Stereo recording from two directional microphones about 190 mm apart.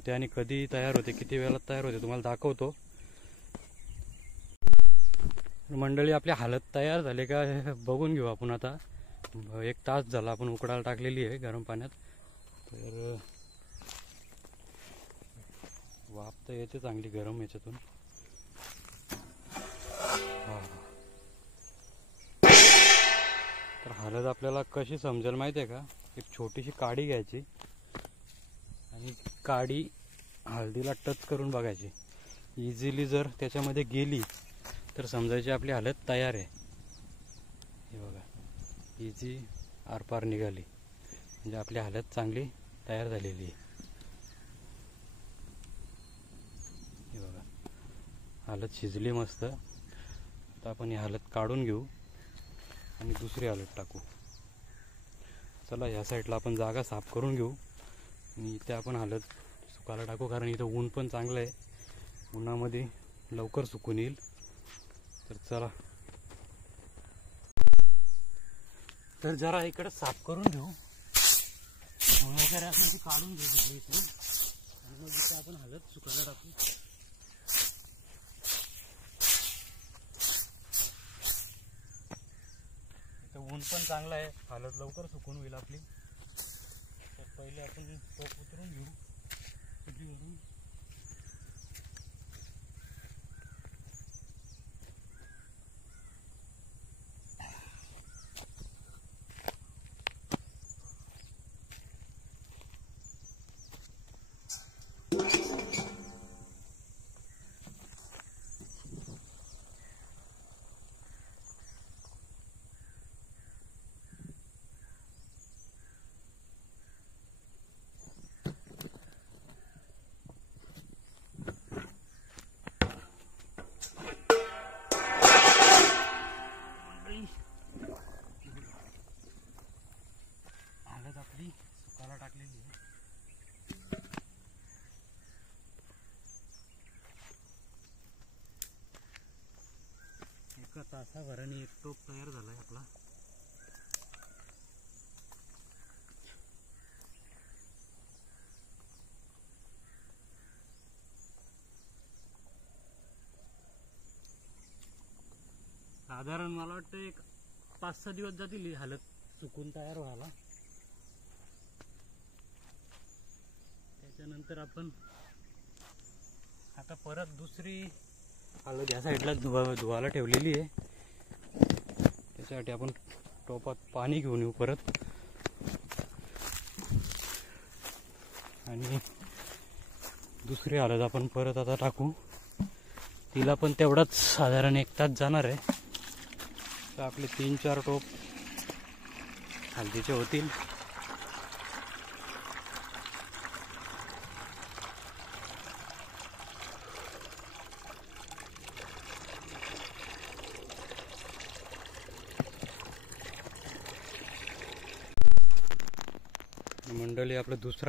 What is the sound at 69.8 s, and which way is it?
Speech, 10° left (ahead or behind).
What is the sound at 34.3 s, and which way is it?
Walk, 20° left (ahead or behind).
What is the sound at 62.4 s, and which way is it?
Speech, 15° left (ahead or behind).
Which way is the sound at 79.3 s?
Centre (ahead or behind).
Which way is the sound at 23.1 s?
45° left (ahead or behind).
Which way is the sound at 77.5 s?
15° right (ahead or behind).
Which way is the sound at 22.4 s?
45° left (ahead or behind).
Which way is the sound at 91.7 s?
55° left (ahead or behind).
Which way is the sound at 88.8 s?
55° left (ahead or behind).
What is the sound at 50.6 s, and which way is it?
Speech, centre (ahead or behind).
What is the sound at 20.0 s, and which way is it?
Music, 15° left (ahead or behind).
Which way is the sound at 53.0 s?
5° left (ahead or behind).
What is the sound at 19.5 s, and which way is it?
Rub, centre (ahead or behind).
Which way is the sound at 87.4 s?
45° left (ahead or behind).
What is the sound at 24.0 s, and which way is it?
Speech, 5° right (ahead or behind).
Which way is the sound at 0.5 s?
Centre (ahead or behind).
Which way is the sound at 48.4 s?
5° left (ahead or behind).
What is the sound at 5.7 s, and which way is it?
A man's voice, 10° right (ahead or behind).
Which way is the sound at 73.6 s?
25° right (ahead or behind).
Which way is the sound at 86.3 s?
20° left (ahead or behind).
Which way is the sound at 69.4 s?
10° right (ahead or behind).